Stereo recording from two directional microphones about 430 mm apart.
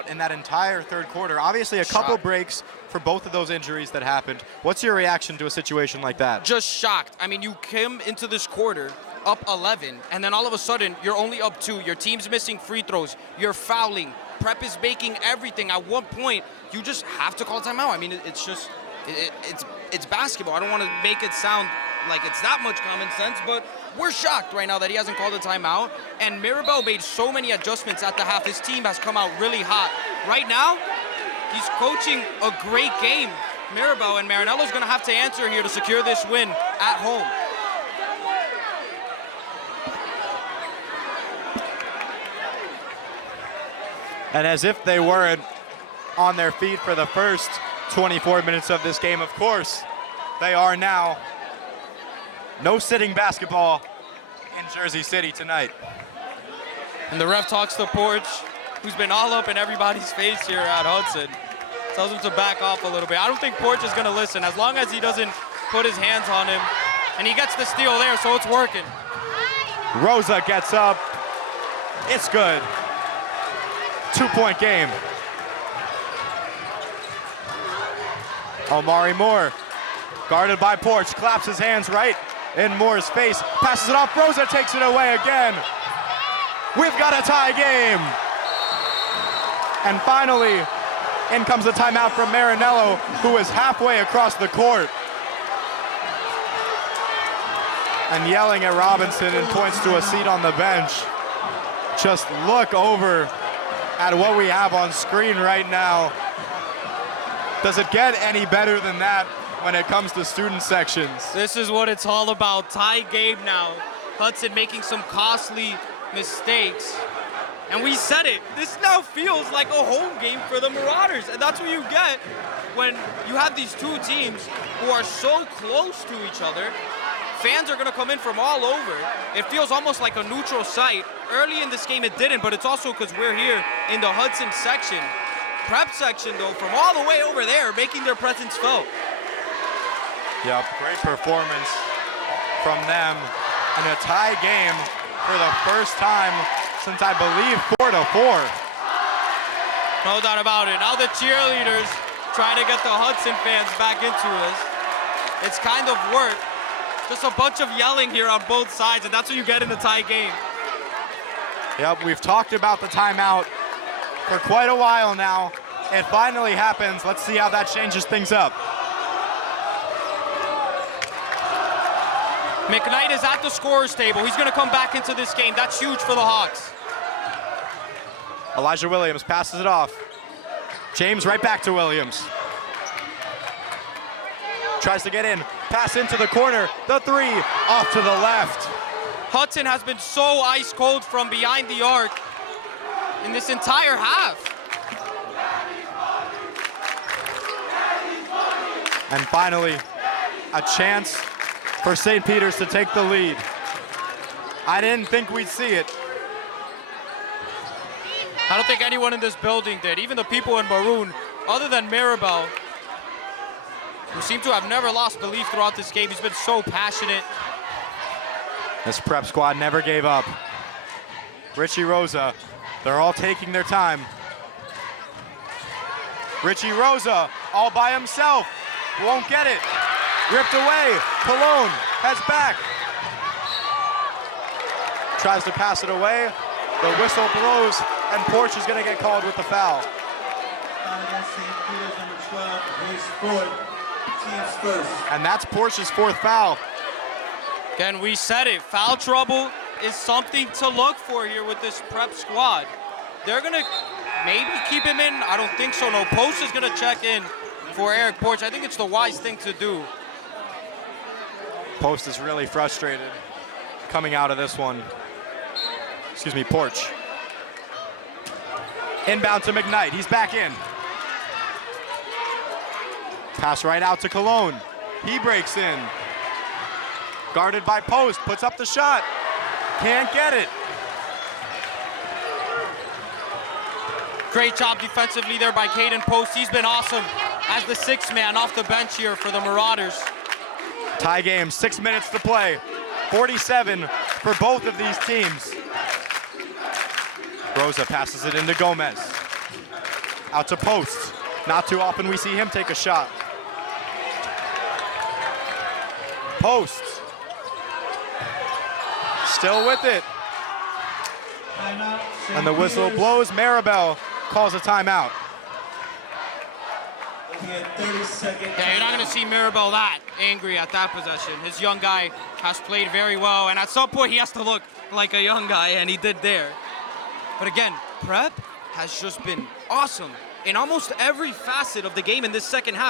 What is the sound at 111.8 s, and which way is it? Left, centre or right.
Speech, left.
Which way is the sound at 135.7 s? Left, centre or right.
Left.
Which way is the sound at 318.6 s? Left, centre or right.
Left.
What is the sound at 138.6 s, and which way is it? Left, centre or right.
Speech, left.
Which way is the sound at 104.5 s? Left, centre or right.
Right.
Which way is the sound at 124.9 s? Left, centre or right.
Left.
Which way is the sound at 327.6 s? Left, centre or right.
Left.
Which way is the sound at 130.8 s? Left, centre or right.
Left.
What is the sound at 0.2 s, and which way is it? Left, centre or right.
Speech, right.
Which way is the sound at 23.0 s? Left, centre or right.
Left.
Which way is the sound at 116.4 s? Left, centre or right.
Left.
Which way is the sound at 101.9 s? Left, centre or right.
Right.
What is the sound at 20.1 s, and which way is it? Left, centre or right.
Speech, left.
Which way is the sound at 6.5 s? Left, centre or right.
Left.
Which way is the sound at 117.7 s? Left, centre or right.
Left.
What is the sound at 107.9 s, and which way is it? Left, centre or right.
A man's voice, right.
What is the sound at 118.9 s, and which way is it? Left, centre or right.
Speech, left.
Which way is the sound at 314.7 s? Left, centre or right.
Right.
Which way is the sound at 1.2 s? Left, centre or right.
Right.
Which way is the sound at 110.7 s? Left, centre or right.
Right.